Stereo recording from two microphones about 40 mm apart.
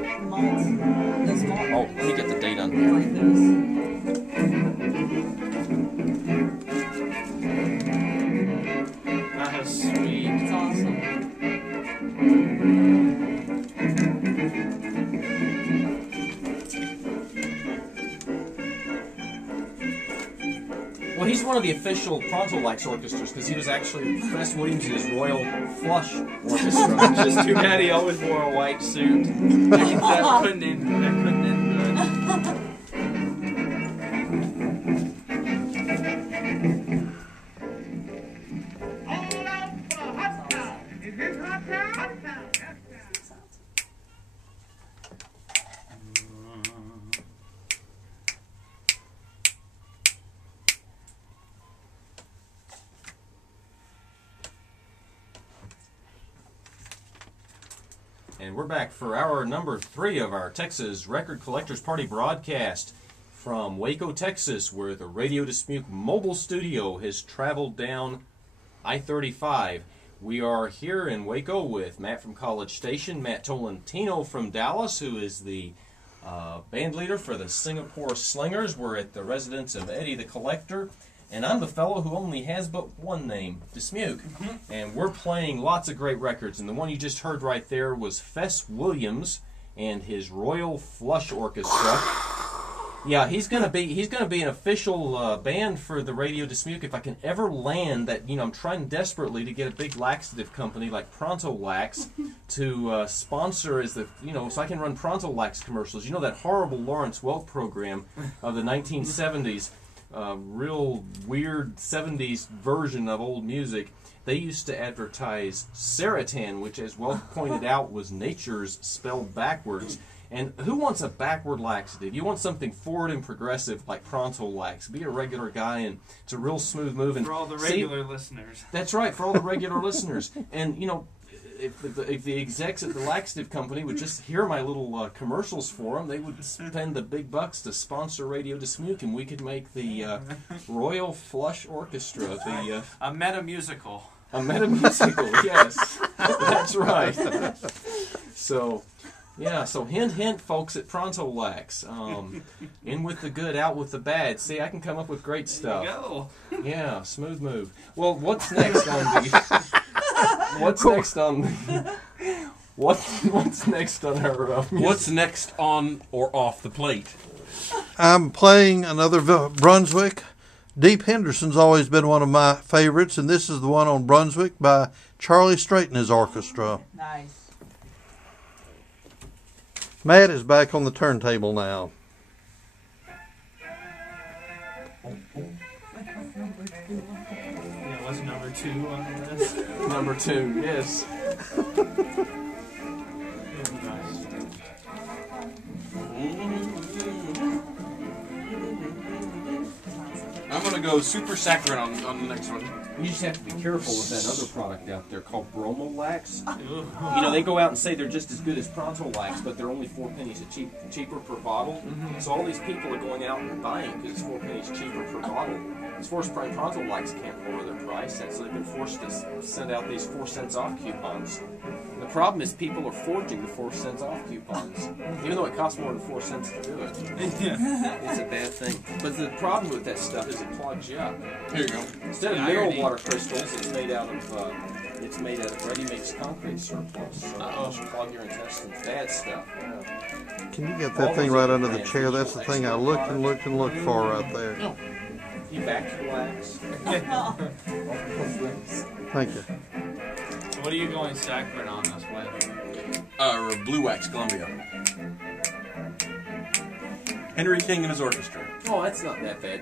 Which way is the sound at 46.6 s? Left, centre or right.
Right.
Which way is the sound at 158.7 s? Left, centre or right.
Centre.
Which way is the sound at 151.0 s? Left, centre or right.
Centre.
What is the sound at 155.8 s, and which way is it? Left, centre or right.
Speech, right.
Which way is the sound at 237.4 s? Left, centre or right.
Right.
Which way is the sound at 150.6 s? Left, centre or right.
Centre.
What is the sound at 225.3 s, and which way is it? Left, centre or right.
Speech, right.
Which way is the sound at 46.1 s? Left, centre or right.
Right.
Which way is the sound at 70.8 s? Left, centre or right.
Centre.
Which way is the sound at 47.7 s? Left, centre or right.
Right.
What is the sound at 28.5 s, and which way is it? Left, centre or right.
Speech, centre.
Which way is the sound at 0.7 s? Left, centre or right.
Centre.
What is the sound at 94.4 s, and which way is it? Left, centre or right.
Speech, centre.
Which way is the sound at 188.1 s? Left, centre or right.
Right.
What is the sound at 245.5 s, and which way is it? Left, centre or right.
Speech, right.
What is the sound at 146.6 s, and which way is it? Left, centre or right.
Speech, left.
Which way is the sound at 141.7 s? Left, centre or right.
Centre.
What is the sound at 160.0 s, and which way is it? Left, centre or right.
Laughter, centre.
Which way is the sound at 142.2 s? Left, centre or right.
Centre.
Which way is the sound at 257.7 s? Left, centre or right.
Left.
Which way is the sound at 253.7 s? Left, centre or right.
Left.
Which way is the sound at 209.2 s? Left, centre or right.
Right.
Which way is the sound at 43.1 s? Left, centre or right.
Right.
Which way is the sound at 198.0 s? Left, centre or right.
Centre.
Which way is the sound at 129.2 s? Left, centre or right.
Left.